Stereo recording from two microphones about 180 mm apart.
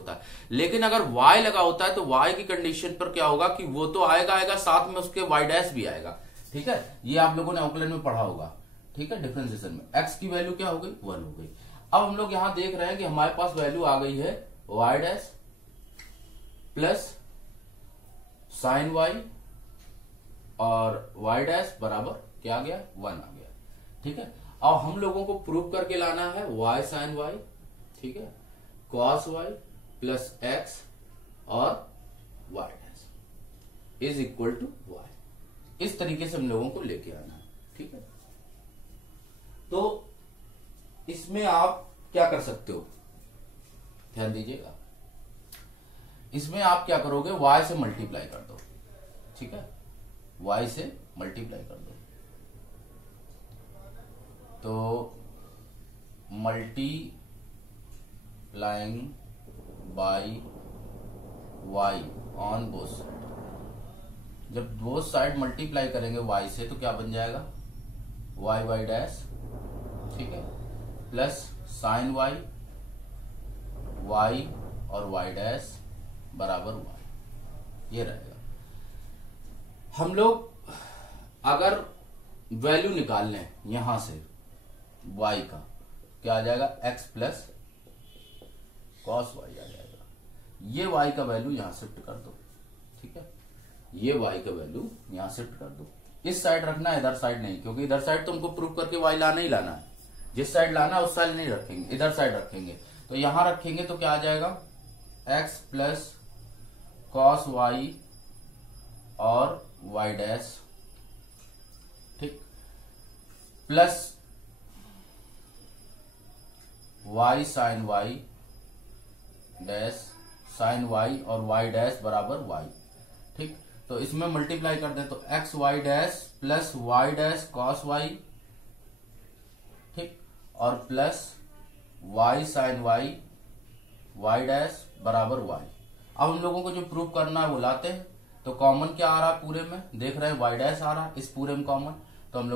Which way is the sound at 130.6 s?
25° left (ahead or behind).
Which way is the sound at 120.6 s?
25° left (ahead or behind).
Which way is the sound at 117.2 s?
25° left (ahead or behind).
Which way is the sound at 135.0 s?
20° left (ahead or behind).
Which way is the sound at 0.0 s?
5° left (ahead or behind).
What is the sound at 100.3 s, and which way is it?
Speech, centre (ahead or behind).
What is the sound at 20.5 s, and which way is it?
Speech, 30° left (ahead or behind).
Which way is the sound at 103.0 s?
30° left (ahead or behind).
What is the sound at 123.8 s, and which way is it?
Speech, 25° left (ahead or behind).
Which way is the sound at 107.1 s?
25° left (ahead or behind).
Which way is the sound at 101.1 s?
15° left (ahead or behind).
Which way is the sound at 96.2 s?
20° left (ahead or behind).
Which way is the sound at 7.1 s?
25° left (ahead or behind).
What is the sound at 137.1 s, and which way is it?
A man's voice, 30° left (ahead or behind).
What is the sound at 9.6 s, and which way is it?
Speech, 20° left (ahead or behind).